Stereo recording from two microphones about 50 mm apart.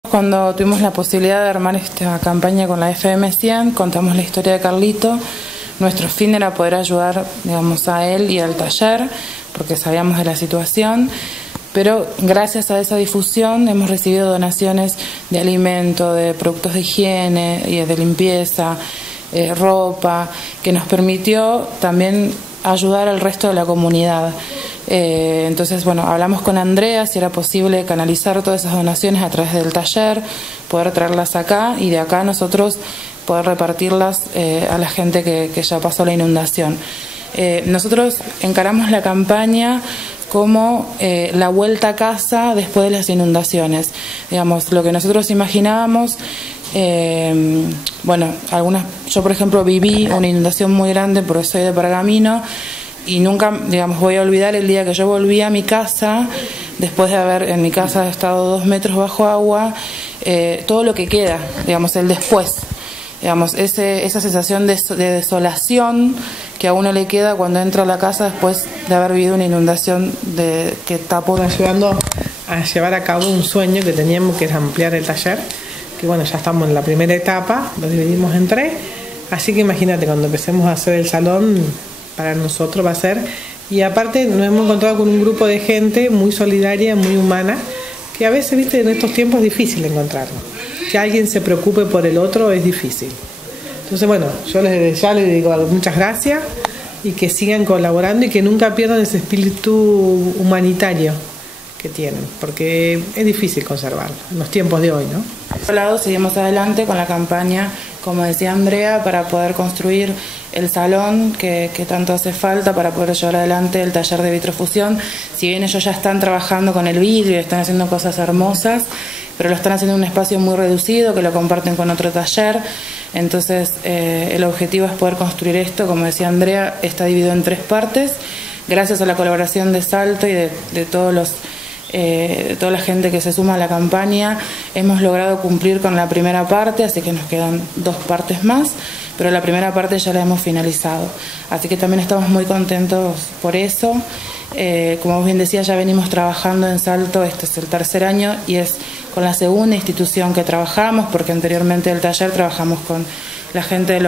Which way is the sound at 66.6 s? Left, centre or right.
Centre.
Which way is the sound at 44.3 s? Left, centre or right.
Centre.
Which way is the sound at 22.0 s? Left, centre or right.
Centre.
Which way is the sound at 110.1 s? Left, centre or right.
Centre.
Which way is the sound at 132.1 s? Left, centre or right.
Centre.